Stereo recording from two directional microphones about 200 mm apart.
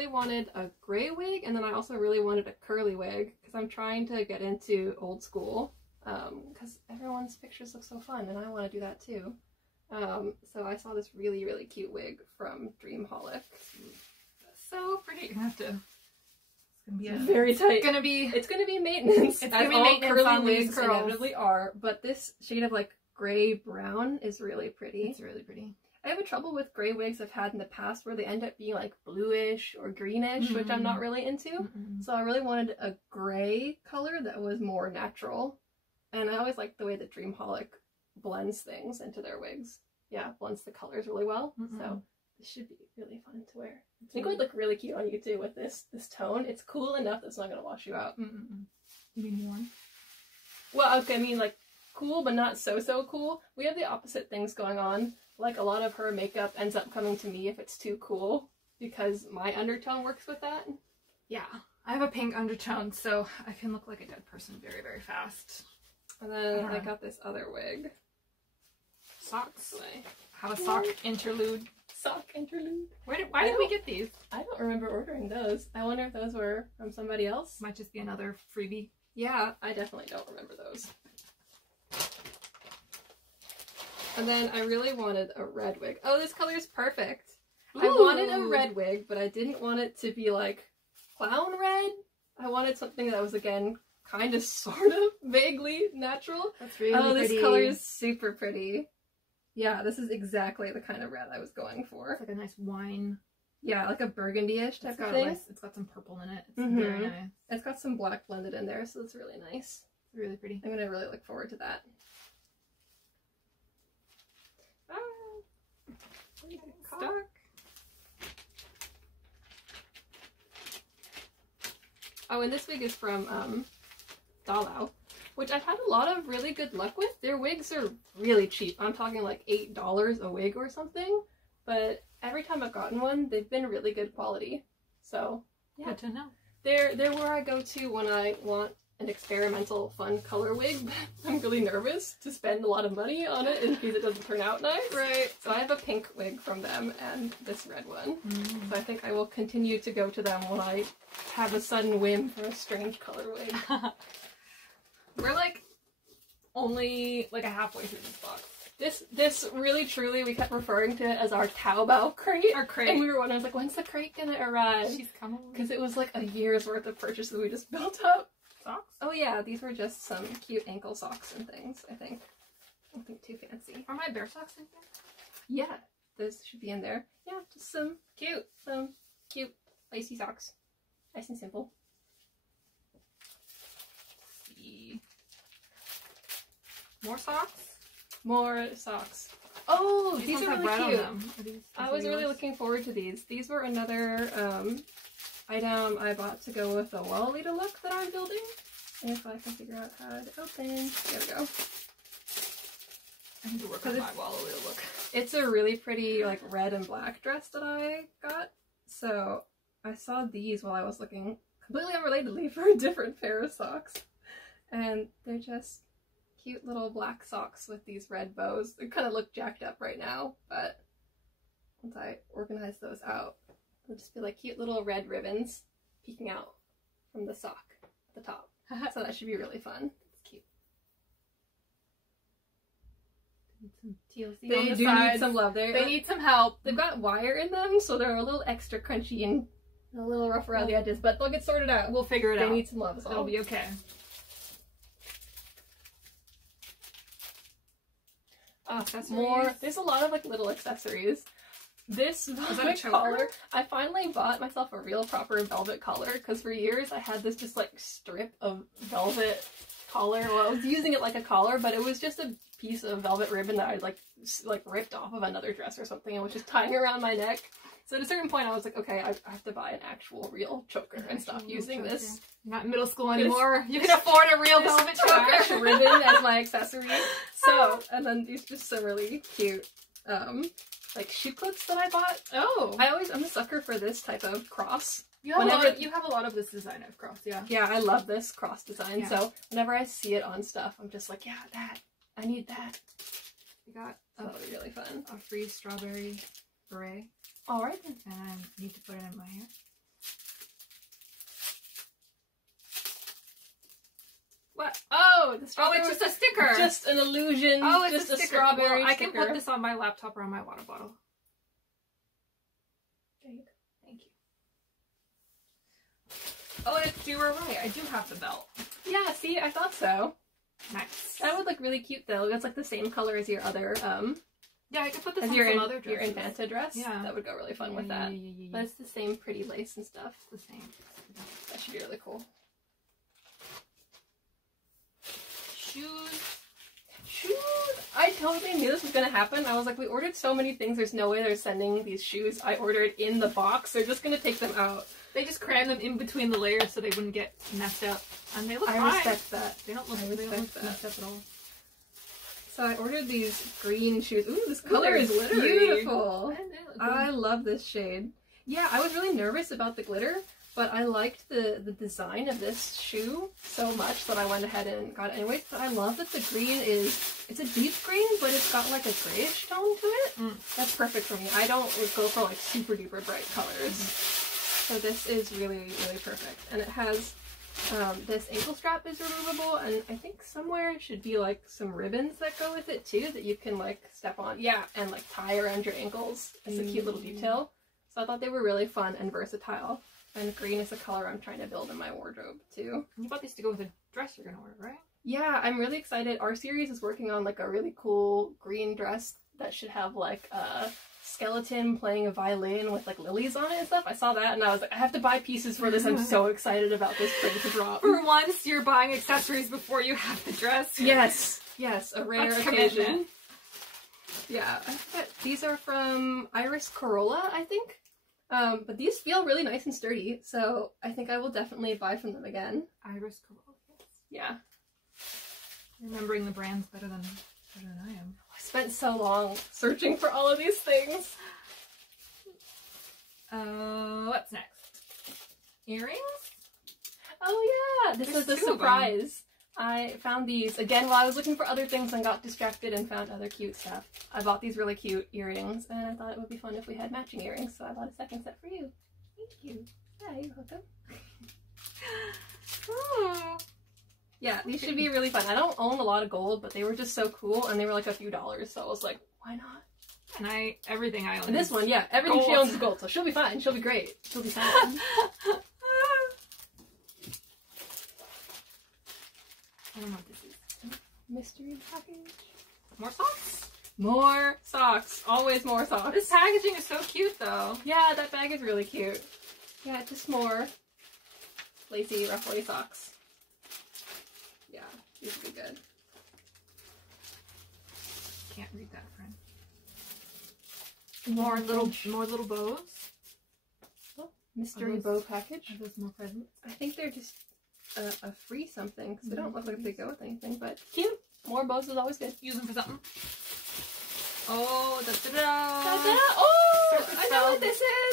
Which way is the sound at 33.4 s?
15° right (ahead or behind).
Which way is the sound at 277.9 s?
15° right (ahead or behind).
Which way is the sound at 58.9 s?
15° right (ahead or behind).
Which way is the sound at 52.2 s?
15° right (ahead or behind).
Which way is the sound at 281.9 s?
15° right (ahead or behind).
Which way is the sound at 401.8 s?
15° right (ahead or behind).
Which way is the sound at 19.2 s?
Centre (ahead or behind).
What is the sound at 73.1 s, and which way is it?
Speech, 5° right (ahead or behind).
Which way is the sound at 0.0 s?
20° right (ahead or behind).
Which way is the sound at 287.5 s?
15° right (ahead or behind).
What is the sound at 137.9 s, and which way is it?
Speech, 20° right (ahead or behind).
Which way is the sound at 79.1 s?
20° right (ahead or behind).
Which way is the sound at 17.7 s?
5° right (ahead or behind).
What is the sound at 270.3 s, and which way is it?
Speech, 15° right (ahead or behind).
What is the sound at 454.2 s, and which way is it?
Speech, 15° right (ahead or behind).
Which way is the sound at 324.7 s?
10° right (ahead or behind).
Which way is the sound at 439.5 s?
15° right (ahead or behind).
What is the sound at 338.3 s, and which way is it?
Speech, 15° right (ahead or behind).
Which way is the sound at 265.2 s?
15° right (ahead or behind).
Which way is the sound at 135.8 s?
5° right (ahead or behind).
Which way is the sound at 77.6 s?
5° right (ahead or behind).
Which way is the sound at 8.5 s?
20° right (ahead or behind).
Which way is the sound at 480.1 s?
5° right (ahead or behind).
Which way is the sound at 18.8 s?
20° right (ahead or behind).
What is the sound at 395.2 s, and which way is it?
Speech, 15° right (ahead or behind).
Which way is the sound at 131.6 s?
20° right (ahead or behind).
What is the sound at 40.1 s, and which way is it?
Speech, 15° right (ahead or behind).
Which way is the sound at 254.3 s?
15° right (ahead or behind).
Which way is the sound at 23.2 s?
15° right (ahead or behind).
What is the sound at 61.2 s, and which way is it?
A woman's voice, 5° right (ahead or behind).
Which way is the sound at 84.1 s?
20° right (ahead or behind).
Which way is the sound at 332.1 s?
15° right (ahead or behind).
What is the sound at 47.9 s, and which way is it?
Speech, 20° right (ahead or behind).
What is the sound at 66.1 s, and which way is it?
Speech, 20° right (ahead or behind).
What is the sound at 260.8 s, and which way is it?
Speech, 15° right (ahead or behind).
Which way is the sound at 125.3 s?
15° right (ahead or behind).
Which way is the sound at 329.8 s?
20° right (ahead or behind).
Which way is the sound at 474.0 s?
15° right (ahead or behind).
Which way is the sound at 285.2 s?
15° right (ahead or behind).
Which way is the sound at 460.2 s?
5° right (ahead or behind).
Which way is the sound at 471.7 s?
15° right (ahead or behind).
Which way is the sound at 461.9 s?
10° right (ahead or behind).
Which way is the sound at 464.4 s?
5° right (ahead or behind).